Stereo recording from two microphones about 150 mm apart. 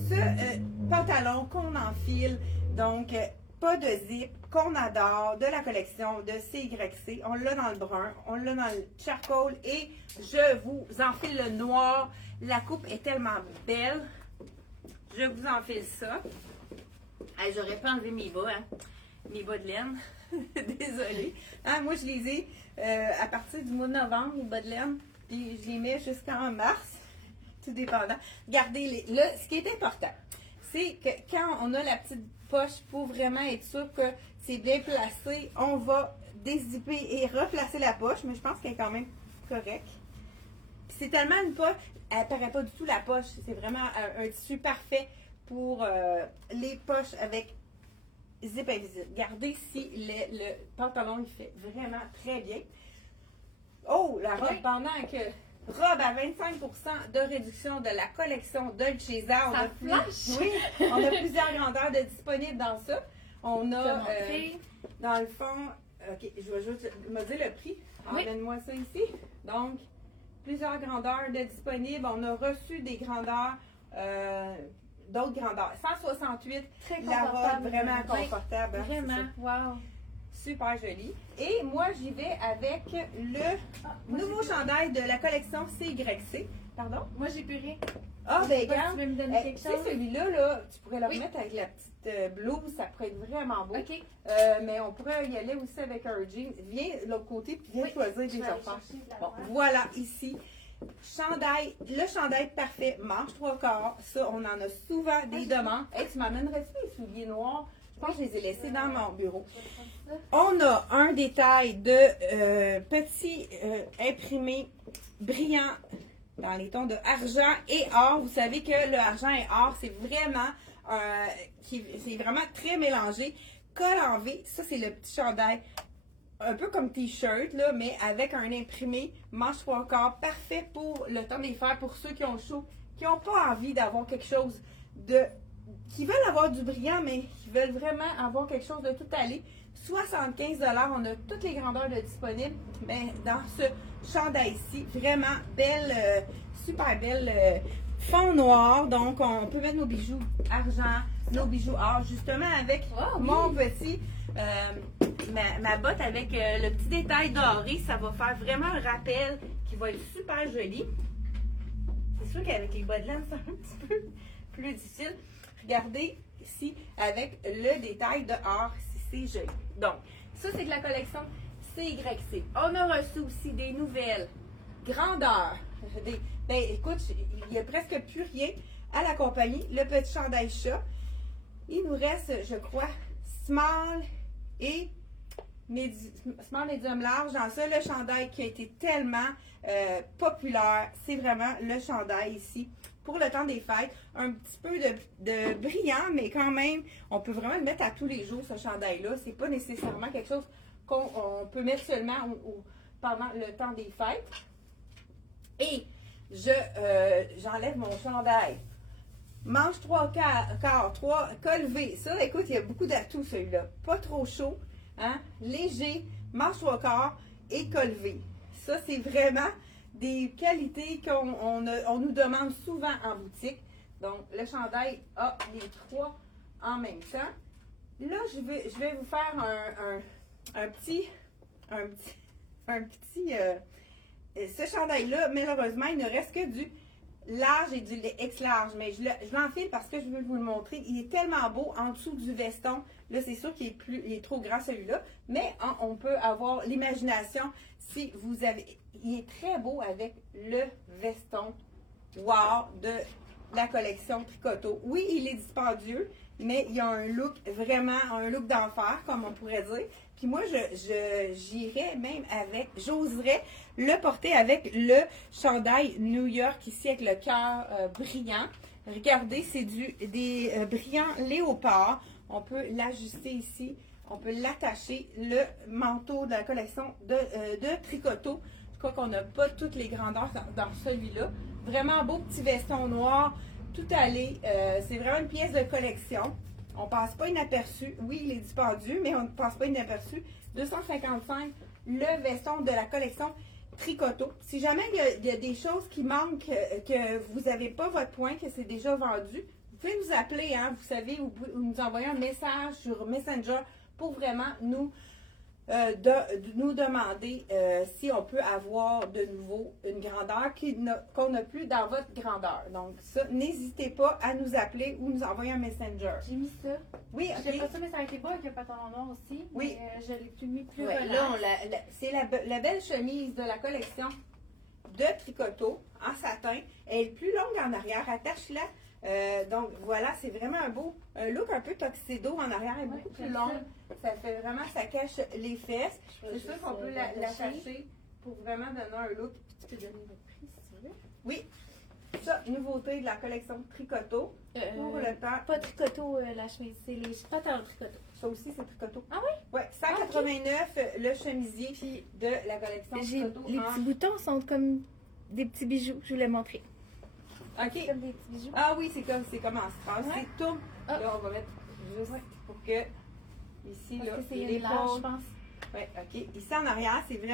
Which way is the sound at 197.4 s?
35° right (ahead or behind).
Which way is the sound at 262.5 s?
35° right (ahead or behind).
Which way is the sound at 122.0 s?
35° right (ahead or behind).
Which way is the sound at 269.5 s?
55° right (ahead or behind).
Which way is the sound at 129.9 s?
30° right (ahead or behind).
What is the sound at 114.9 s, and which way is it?
A woman's voice, 40° right (ahead or behind).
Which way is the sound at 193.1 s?
35° right (ahead or behind).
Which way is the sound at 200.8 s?
30° right (ahead or behind).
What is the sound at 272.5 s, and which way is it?
A woman's voice, 30° right (ahead or behind).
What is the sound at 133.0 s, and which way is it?
A woman's voice, 25° right (ahead or behind).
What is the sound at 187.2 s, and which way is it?
A woman's voice, 25° right (ahead or behind).